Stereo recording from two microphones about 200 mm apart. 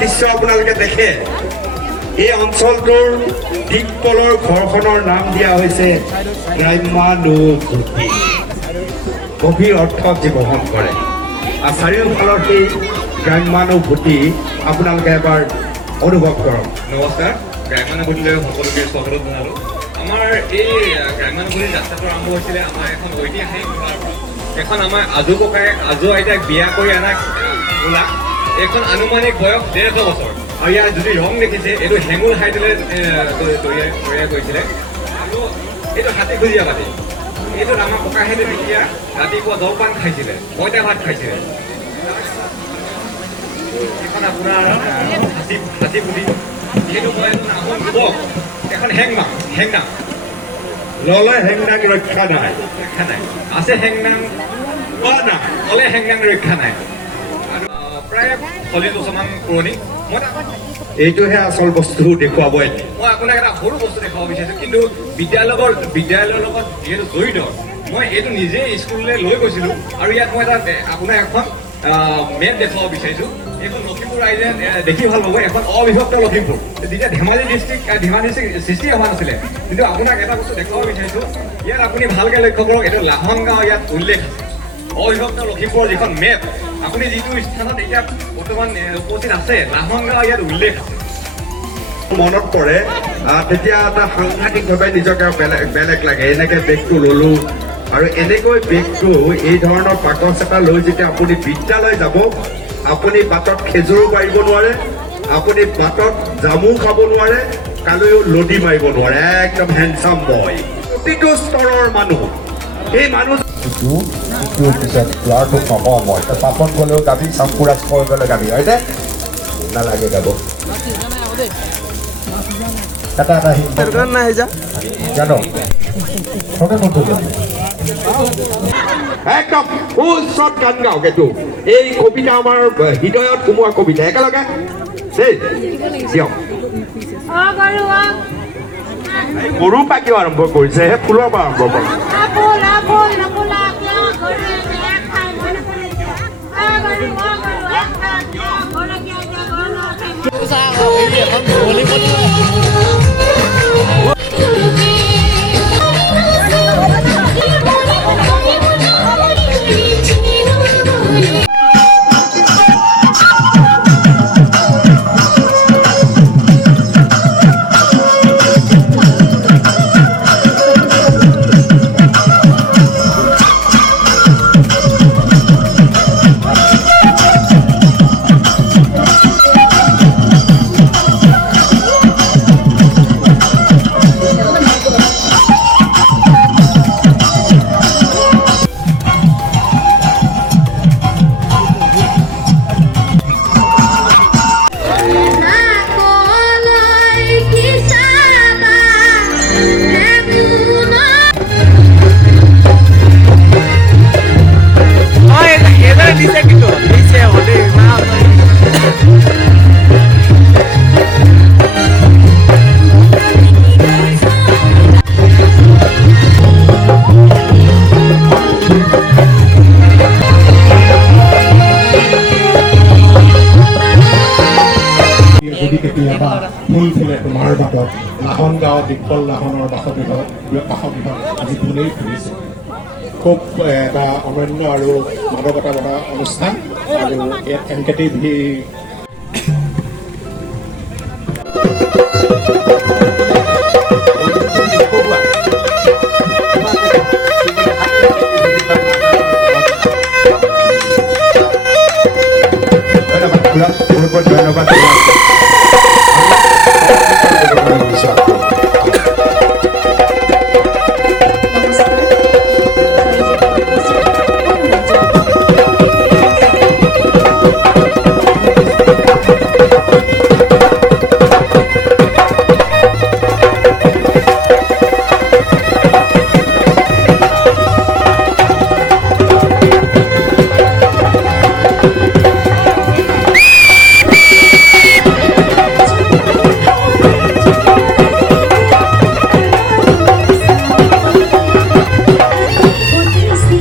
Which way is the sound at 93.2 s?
60° left (ahead or behind).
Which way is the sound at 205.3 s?
5° left (ahead or behind).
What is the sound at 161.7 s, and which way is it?
Music, 45° right (ahead or behind).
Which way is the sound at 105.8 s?
60° left (ahead or behind).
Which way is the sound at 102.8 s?
60° left (ahead or behind).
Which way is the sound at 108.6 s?
60° left (ahead or behind).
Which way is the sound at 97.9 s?
60° left (ahead or behind).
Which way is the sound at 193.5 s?
40° right (ahead or behind).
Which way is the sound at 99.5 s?
55° left (ahead or behind).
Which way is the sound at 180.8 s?
40° right (ahead or behind).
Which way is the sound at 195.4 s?
60° right (ahead or behind).